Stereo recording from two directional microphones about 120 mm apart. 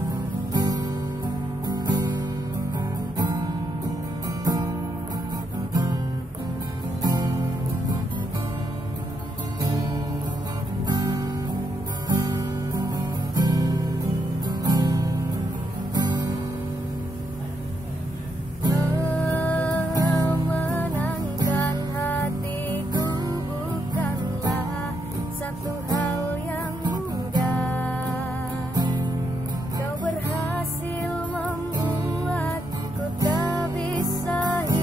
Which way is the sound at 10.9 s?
35° right (ahead or behind).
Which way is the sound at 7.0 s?
30° right (ahead or behind).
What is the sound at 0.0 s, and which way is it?
Music, 35° right (ahead or behind).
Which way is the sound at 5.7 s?
30° right (ahead or behind).